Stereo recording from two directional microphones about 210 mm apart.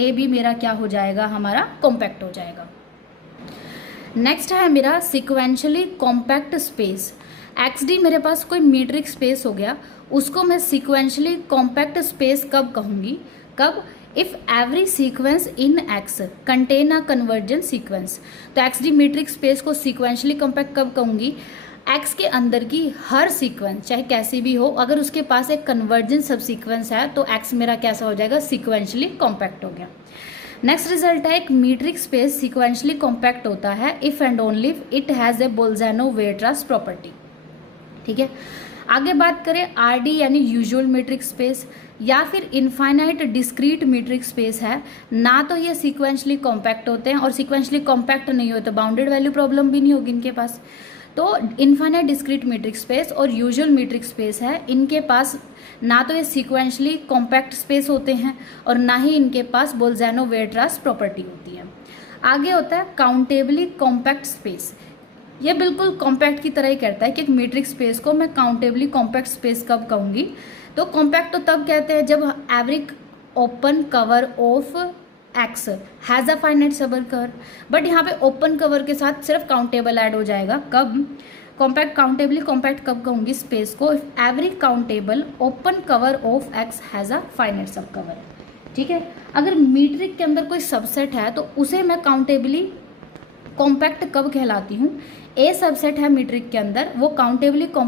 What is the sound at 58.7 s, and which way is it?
A woman's voice, 50° left (ahead or behind).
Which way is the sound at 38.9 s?
50° left (ahead or behind).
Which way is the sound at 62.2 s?
50° left (ahead or behind).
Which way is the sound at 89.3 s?
45° left (ahead or behind).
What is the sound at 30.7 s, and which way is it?
A woman's voice, 50° left (ahead or behind).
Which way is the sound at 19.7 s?
55° left (ahead or behind).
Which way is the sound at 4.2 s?
50° left (ahead or behind).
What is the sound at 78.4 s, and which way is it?
A woman's voice, 50° left (ahead or behind).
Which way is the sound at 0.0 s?
50° left (ahead or behind).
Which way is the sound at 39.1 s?
50° left (ahead or behind).